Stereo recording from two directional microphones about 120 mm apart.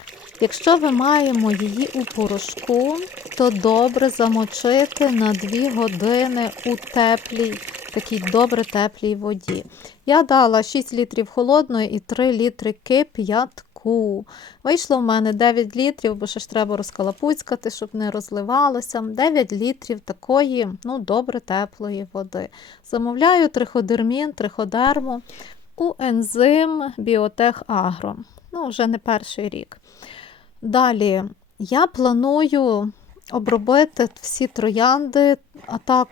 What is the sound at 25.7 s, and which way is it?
A woman's voice, 50° left (ahead or behind).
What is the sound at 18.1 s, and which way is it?
A woman's voice, 30° left (ahead or behind).